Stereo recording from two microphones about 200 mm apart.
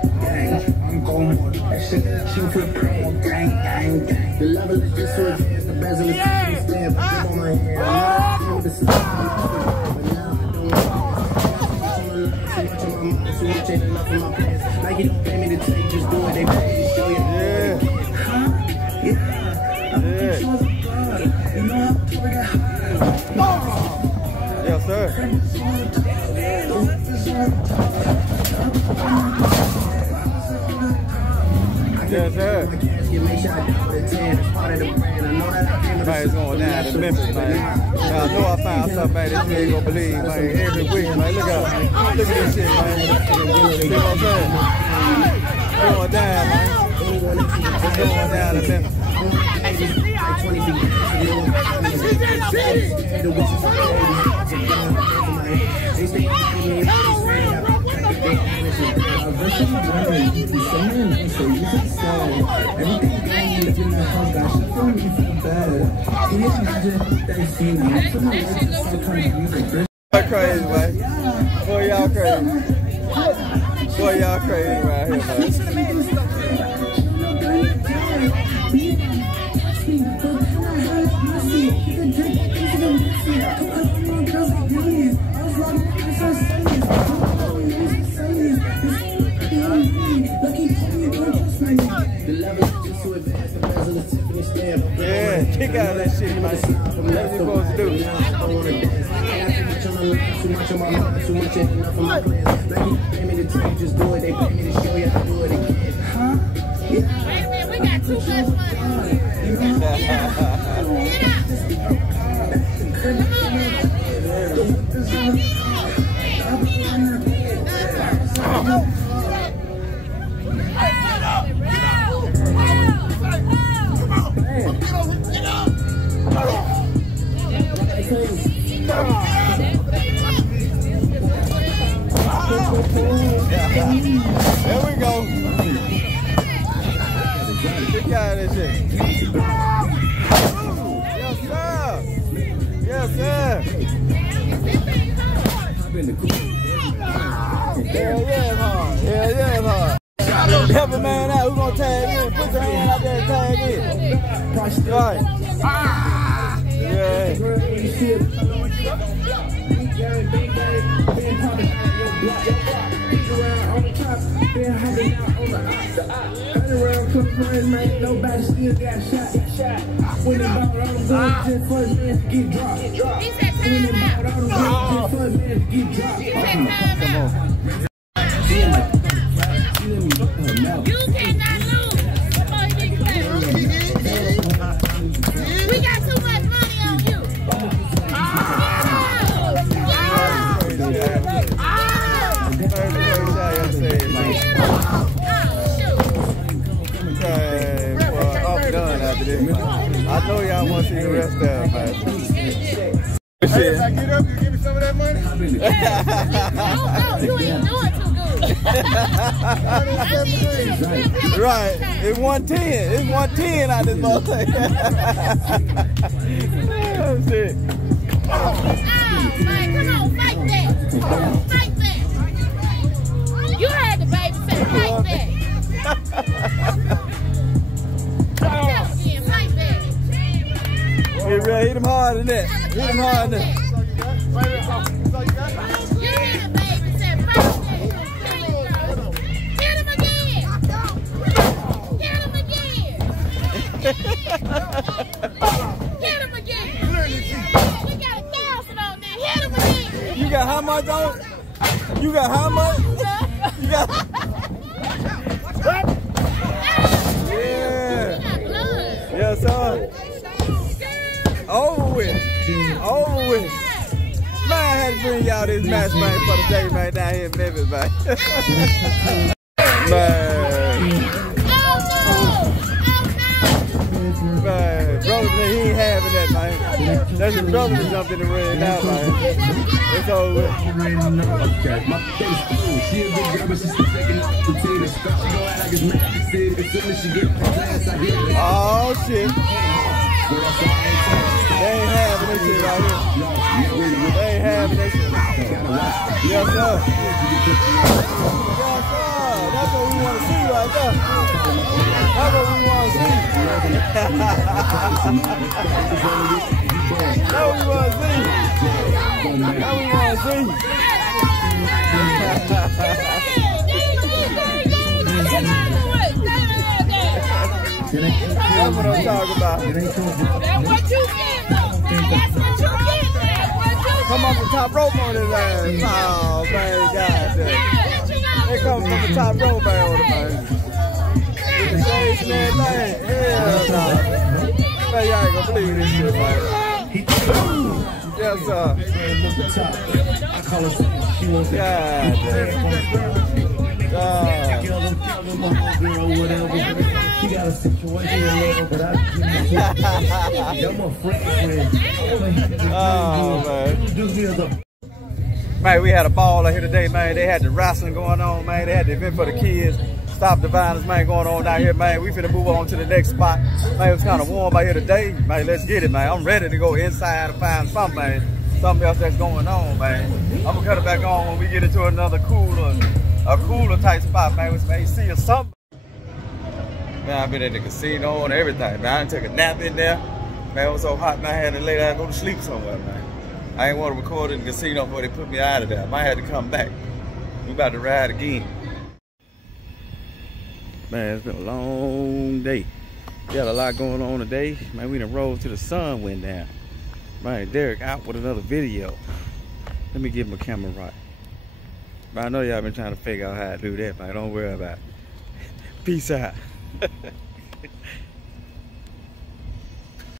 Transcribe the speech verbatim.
I'm going for that shit. She feel proud. Gang, gang, gang. The level is just so advanced. The bezel is just stamp. Come on my hair. I'm not the stuff. But now I don't want to. Too much on my mind. Too much ain't enough in my pants. Like you don't pay me to take. Just do it. They pay to show you. Yeah. Huh? Yeah. I'm yeah. Sure it's you know I'm doing it hard. Oh. Yes, sir. Yes, sir. Man, it's going down to Memphis, man. Now, I know I found something, man, that you ain't gonna believe, man. Every week, man. Look at Look at this shit, man. See what I'm saying? It's going down, man. It's going down to Memphis. Crazy, man. Boy, y'all crazy. Boy, y'all crazy right here, man. Yeah, kick out of that shit, man. That's what you're supposed to do. Too much on my mind, too much ain't enough of my plans. Like you pay me to take, just do it. They pay me to show you how to do it again. Huh? Yeah. Hey man, we got too much money. There we go. Get out of this shit. Yes, sir. Yes, sir. Hell yeah, it's hard. Hell yeah, it's hard. Help a man out. Who's gonna tag in? Put your hand out there and tag in. Right. Yeah. Nobody still got shot. When they bought all them guns, just first man to get dropped. When they bought all them guns, just first man to get dropped. Come on. You cannot lose. Come on, you we got too much money on you. I know y'all want to see the rest of it, man. Hey, if I get up, you give me some of that money? No, no, you ain't doing too good. Right. It's one ten. It's one ten out this motherfucker. Oh, shit. Oh, man, come on, fight that. Fight that. You had the baby say, fight that. Again, fight that. Get ready, hit him hard in that. Hit him hard in that. You hear the baby say, fight that. Hit him again. Hit him again. Hit him again. We got a thousand on there. Hit him again. You got how much on it? You got how much? You got. Yeah. You got blood. Yes, sir. Over with. Over with. Man, I had to bring y'all this match, man, for the day, man, down here in Memphis, man. Man. Oh, no. Man, brother, he ain't having that, man. That's his brother that jumped in the ring now, man. It's over with. Oh, shit. They ain't having that shit right here. They ain't having that shit. Yes, sir. Yes, sir. That's what we want to see right there. That's what we want to see. That's what we want to see. That's what we want to see. That's what I'm talking about. That's what you get. That's what you get. Come off the top rope on his ass. Oh, man, goddamn. They come from the top rope, man, on the man. With the shades and everything. Hell no. Man, y'all ain't gonna believe this shit, man. Yes, sir. God damn. She got a situation in love, but I I'm a friend. Oh, man. Man, we had a ball out here today, man. They had the wrestling going on, man. They had the event for the kids. Stop the violence, man, going on down here, man. We finna move on to the next spot. Man, it was kind of warm out here today. Man, let's get it, man. I'm ready to go inside and find something, man. Something else that's going on, man. I'm gonna cut it back on when we get into another cooler, a cooler type spot, man, with some A C or something. Man, I've been in the casino and everything, man. I done took a nap in there. Man, it was so hot, man, I had to lay down and go to sleep somewhere, man. I ain't want to record in the casino before they put me out of there. I might have to come back. We about to ride again. Man, it's been a long day. Got a lot going on today. Man, we done rolled till the sun went down. Man, Derek out with another video. Let me give him a camera right. But I know y'all been trying to figure out how to do that, man. Don't worry about it. Peace out.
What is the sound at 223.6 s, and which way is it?
Music, 5° right (ahead or behind).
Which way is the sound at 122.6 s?
50° right (ahead or behind).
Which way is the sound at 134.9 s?
Centre (ahead or behind).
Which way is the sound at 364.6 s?
5° right (ahead or behind).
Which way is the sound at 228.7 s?
55° right (ahead or behind).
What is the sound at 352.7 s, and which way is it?
Speech, centre (ahead or behind).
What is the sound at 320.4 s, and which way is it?
Speech, 55° right (ahead or behind).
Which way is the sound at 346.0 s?
55° right (ahead or behind).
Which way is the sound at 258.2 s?
60° right (ahead or behind).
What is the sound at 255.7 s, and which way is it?
Vehicle, 10° right (ahead or behind).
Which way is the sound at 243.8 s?
Centre (ahead or behind).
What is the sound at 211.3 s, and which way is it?
Speech, centre (ahead or behind).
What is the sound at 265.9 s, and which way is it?
Speech, 55° right (ahead or behind).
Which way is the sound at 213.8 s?
20° right (ahead or behind).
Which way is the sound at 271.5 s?
30° right (ahead or behind).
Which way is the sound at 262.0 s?
55° right (ahead or behind).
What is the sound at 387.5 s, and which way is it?
Mantra, 20° left (ahead or behind).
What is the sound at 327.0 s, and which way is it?
Music, 50° right (ahead or behind).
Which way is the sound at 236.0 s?
55° right (ahead or behind).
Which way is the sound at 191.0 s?
Centre (ahead or behind).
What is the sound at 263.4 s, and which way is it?
Music, 55° right (ahead or behind).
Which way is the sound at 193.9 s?
55° right (ahead or behind).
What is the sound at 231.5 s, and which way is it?
Speech, 10° left (ahead or behind).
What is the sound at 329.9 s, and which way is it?
Speech, 55° right (ahead or behind).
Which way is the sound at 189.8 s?
55° right (ahead or behind).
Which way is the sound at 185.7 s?
55° right (ahead or behind).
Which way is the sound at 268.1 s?
60° right (ahead or behind).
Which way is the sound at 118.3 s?
Centre (ahead or behind).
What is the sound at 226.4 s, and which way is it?
Music, 10° left (ahead or behind).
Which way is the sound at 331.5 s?
55° right (ahead or behind).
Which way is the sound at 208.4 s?
30° right (ahead or behind).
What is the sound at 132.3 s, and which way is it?
Vehicle, centre (ahead or behind).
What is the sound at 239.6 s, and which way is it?
Music, 55° right (ahead or behind).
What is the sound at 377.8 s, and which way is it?
Speech, 15° left (ahead or behind).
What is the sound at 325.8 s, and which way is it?
Speech, 15° left (ahead or behind).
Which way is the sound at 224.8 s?
5° right (ahead or behind).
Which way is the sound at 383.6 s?
15° left (ahead or behind).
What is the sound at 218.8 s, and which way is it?
Music, 60° right (ahead or behind).